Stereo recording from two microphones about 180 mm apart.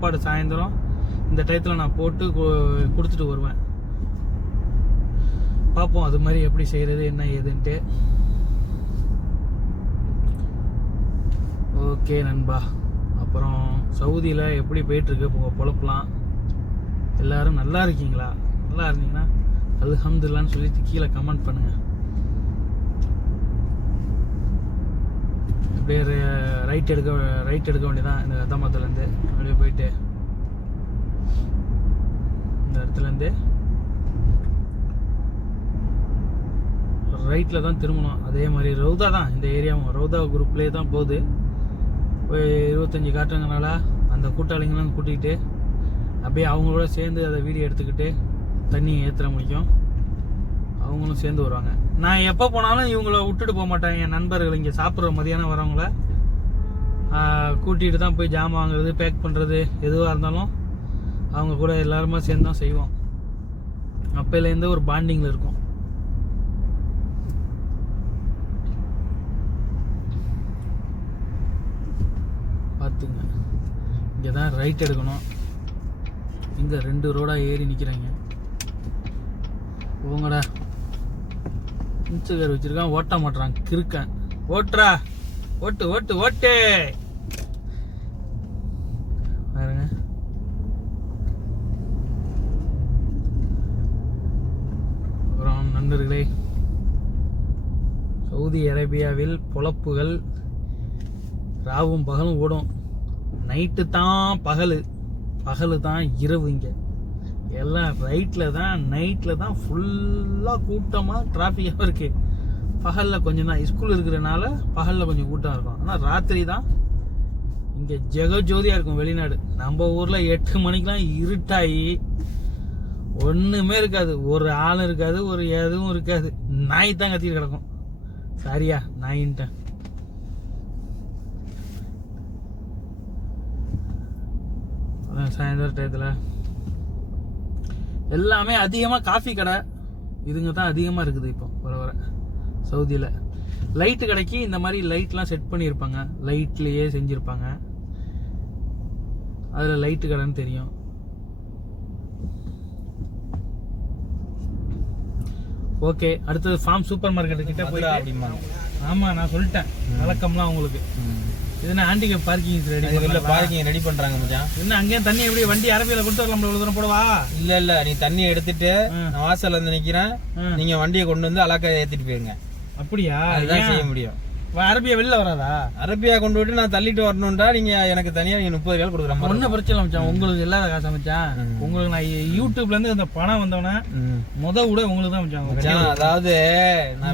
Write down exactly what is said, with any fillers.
சாப்பாடு சாயந்தரம் இந்த டயத்தில் நான் போட்டு கொடுத்துட்டு வருவேன். பார்ப்போம் அது மாதிரி எப்படி செய்கிறது என்ன ஏதுன்ட்டு. ஓகே நண்பா, அப்புறம் சவுதியில் எப்படி போயிட்டுருக்கு உங்கள் பொழப்பலாம்? எல்லோரும் நல்லா இருக்கீங்களா? நல்லா இருந்தீங்கன்னா அல்ஹம்துலில்லாஹ்னு சொல்லிட்டு கீழே கமெண்ட் பண்ணுங்கள். அப்படியே ரைட் எடுக்க ரைட் எடுக்க வேண்டியதான் இந்த கத்தாமத்துலேருந்து அப்படியே போயிட்டு இந்த இடத்துலேருந்து ரைட்டில் தான் திரும்பணும். அதே மாதிரி ரவுதா தான் இந்த ஏரியாவும் ரவுதா குரூப்லேயே தான் போகுது. போய் இருபத்தஞ்சி காட்டுறதுனால அந்த கூட்டாளிங்களாம் கூட்டிகிட்டு அப்படியே அவங்களோட சேர்ந்து அதை வீடியோ எடுத்துக்கிட்டு தண்ணி ஏற்றுற முடியும். அவங்களும் சேர்ந்து வருவாங்க. நான் எப்போ போனாலும் இவங்கள விட்டுட்டு போக மாட்டேன். என் நண்பர்கள் இங்கே சாப்பிட்ற மதியானம் வரவங்கள கூட்டிகிட்டு தான் போய் ஜாமான் வாங்குறது பேக் பண்ணுறது எதுவாக இருந்தாலும் அவங்க கூட எல்லாருமே சேர்ந்து தான் செய்வோம். அப்போலேருந்து ஒரு பாண்டிங்கில் இருக்கும். பார்த்துங்க, இங்கே தான் ரைட் எடுக்கணும். இங்கே ரெண்டு ரோடாக ஏறி நிற்கிறாங்க. போங்கடா, இன்ஸ்டர் வச்சுருக்கான், ஓட்ட மாட்டுறான் கிறுக்கன். ஓட்டுறா, ஓட்டு ஓட்டு ஓட்டு பாருங்க. அப்புறம் நண்பர்களே, சவுதி அரேபியாவில் பொழப்புகள் ராவும் பகலும் ஓடும். நைட்டு தான் பகல், பகல் தான் இரவு. இங்கே எல்லாம் ரைட்டில் தான் நைட்டில் தான் ஃபுல்லாக கூட்டமாக டிராஃபிக்காக இருக்குது. பகலில் கொஞ்சம் தான் ஸ்கூல் இருக்கிறதுனால பகலில் கொஞ்சம் கூட்டம் இருக்கும். ஆனால் ராத்திரி தான் இங்கே ஜெகஜோதியாக இருக்கும். வெளிநாடு நம்ம ஊரில் எட்டு மணிக்கெலாம் இருட்டாகி ஒன்றுமே இருக்காது, ஒரு ஆளும் இருக்காது, ஒரு எதுவும் இருக்காது. நாய் தான் கத்திட்டு கிடக்கும். சாரியா நாயின்ட்டேன். சாயந்தர டயத்தில் எல்லாமே அதிகமாக காஃபி கடை இதுங்க தான் அதிகமாக இருக்குது. இப்போ வர வர சவுதியில் லைட்டு கடைக்கு இந்த மாதிரி லைட்லாம் செட் பண்ணியிருப்பாங்க. லைட்லேயே செஞ்சுருப்பாங்க. அதில் லைட்டு கடைன்னு தெரியும். ஓகே, அடுத்தது ஃபார்ம் சூப்பர் மார்க்கெட்டு கிட்ட போய் அப்படிமா. ஆமாம், நான் சொல்லிட்டேன் வழக்கம்லாம் உங்களுக்கு. இதுனா ஹேண்டிகேப் பார்க்கிங் ரெடி இல்ல, பார்க்கிங் ரெடி பண்றாங்க மச்சான். என்ன அங்கேயே தண்ணி எப்படி வண்டி அரபியில கொண்டு வரலாம்? இவ்வளவு தூரம் போடவா? இல்ல இல்ல, நீ தண்ணி எடுத்துட்டு நான் வாசல்ல வந்து நிக்கிறேன், நீங்க வண்டியை கொண்டு வந்து அலக்கா ஏத்திட்டு போயிருங்க. அப்படியா? அதான் செய்ய முடியும். அரபியா வெளில வராதா? அரபியா கொண்டு விட்டு நான் தள்ளிட்டு வரணும்டா. நீங்க எனக்கு தனியா நீங்க முப்பது ரூபாய் கொடுக்குறேன். ஒன்னும் பிரச்சனை இல்லை மச்சான், உங்களுக்கு இல்லாத காசு மச்சான். உங்களுக்கு நான் யூடியூப்ல இருந்து இந்த பணம் வந்தோன்னே முத கூட உங்களுக்கு தான் மச்சான். அதாவது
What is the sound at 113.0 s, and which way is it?
A man's voice, 25° left (ahead or behind).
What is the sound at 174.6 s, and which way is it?
A man's voice, 35° left (ahead or behind).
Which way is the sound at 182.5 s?
35° left (ahead or behind).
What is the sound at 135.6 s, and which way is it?
Speech, 25° left (ahead or behind).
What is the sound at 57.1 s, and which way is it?
Speech, 30° left (ahead or behind).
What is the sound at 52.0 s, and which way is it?
Speech, 25° left (ahead or behind).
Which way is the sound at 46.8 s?
25° left (ahead or behind).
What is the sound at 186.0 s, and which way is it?
A man's voice, 35° right (ahead or behind).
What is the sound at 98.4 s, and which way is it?
A man's voice, 25° left (ahead or behind).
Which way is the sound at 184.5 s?
40° left (ahead or behind).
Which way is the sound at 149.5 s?
20° left (ahead or behind).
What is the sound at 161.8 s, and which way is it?
Speech, 30° left (ahead or behind).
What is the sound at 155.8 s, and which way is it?
Speech, 25° left (ahead or behind).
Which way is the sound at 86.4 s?
25° left (ahead or behind).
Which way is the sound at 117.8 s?
25° left (ahead or behind).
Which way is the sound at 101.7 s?
25° left (ahead or behind).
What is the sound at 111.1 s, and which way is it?
A man's voice, 25° left (ahead or behind).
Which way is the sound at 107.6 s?
25° left (ahead or behind).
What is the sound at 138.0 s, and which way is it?
Speech, 20° left (ahead or behind).